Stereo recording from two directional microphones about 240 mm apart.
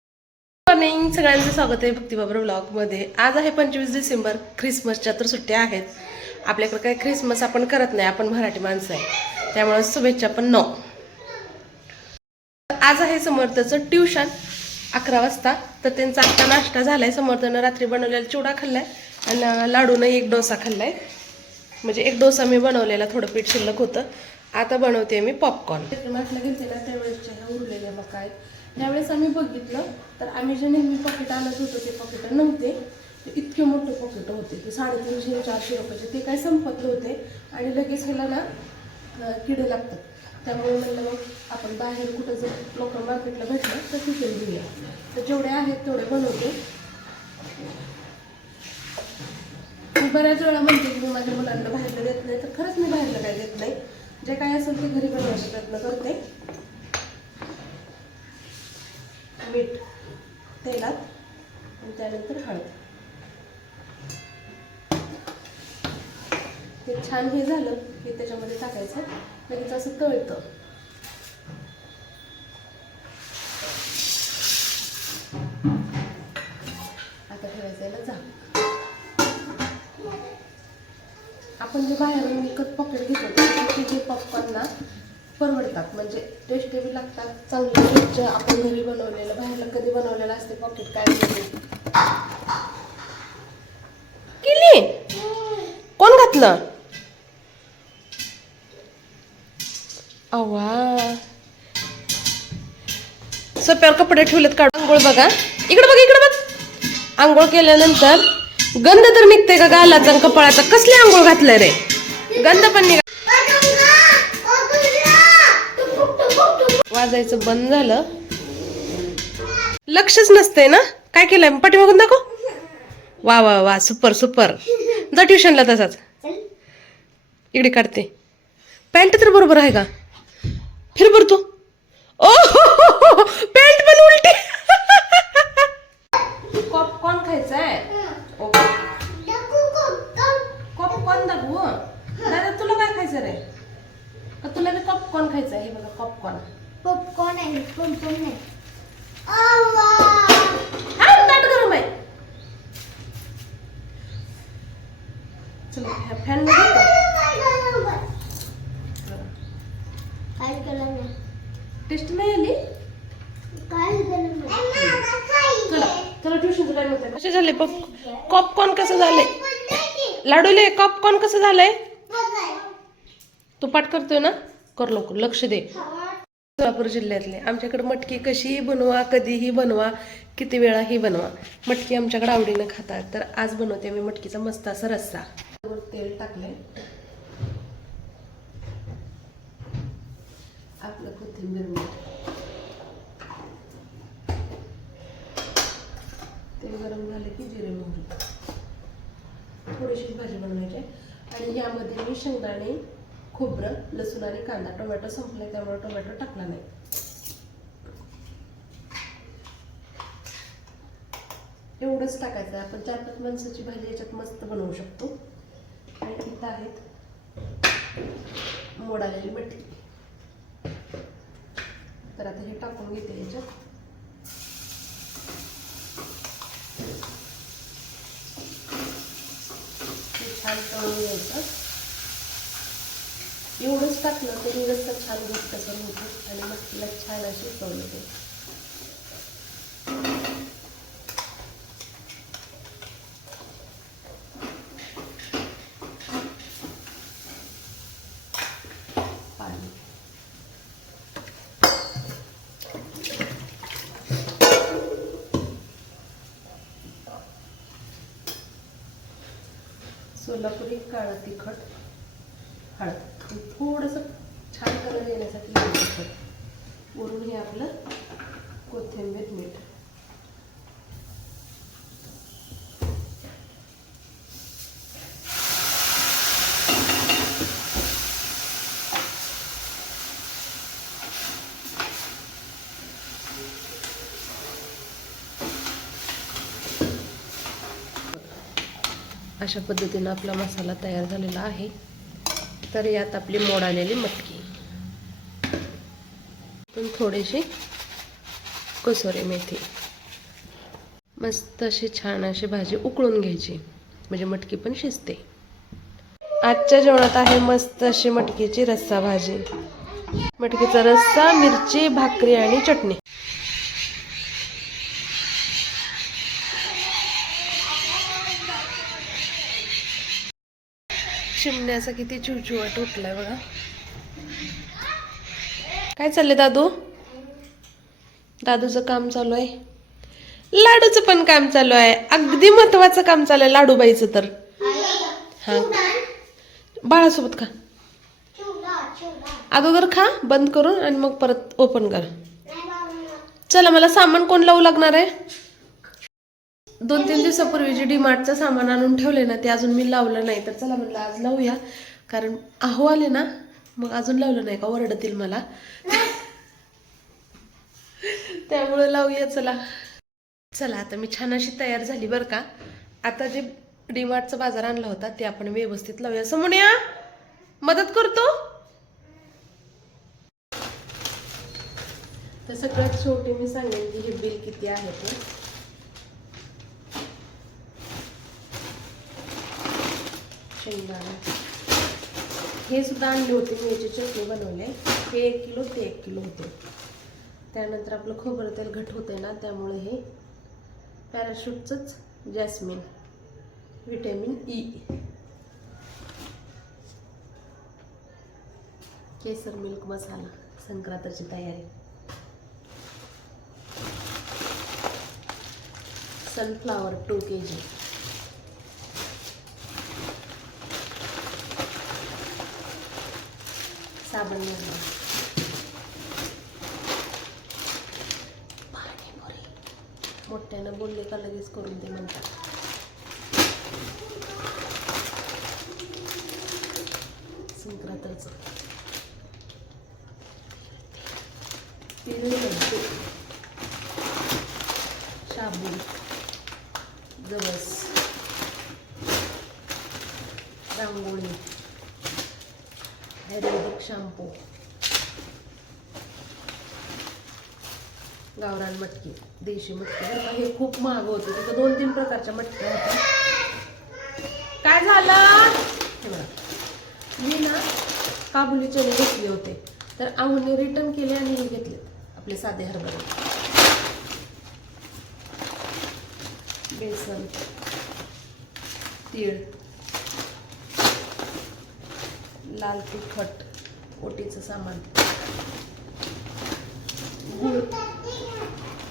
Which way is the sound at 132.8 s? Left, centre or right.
Centre.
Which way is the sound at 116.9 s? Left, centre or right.
Centre.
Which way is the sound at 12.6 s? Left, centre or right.
Centre.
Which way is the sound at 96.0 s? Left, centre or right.
Centre.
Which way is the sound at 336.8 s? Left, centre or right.
Centre.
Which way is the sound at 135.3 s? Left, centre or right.
Centre.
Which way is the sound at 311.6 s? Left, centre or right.
Centre.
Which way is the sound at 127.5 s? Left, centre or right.
Centre.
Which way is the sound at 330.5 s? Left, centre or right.
Centre.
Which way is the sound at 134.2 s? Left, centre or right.
Centre.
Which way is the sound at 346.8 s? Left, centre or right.
Centre.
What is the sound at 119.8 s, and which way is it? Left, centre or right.
A woman's voice, centre.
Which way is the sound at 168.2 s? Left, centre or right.
Centre.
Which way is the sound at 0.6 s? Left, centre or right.
Centre.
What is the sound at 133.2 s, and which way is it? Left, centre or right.
A woman's voice, centre.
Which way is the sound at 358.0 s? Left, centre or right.
Centre.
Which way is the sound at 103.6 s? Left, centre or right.
Centre.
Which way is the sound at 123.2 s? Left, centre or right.
Centre.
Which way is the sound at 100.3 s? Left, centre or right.
Centre.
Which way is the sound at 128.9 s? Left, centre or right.
Centre.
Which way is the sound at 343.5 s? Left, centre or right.
Centre.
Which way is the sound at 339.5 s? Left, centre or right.
Centre.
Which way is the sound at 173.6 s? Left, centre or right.
Centre.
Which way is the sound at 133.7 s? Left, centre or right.
Centre.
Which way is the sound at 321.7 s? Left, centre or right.
Centre.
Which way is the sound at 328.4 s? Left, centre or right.
Centre.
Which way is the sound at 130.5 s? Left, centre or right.
Centre.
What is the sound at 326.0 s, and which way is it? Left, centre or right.
A woman's voice, centre.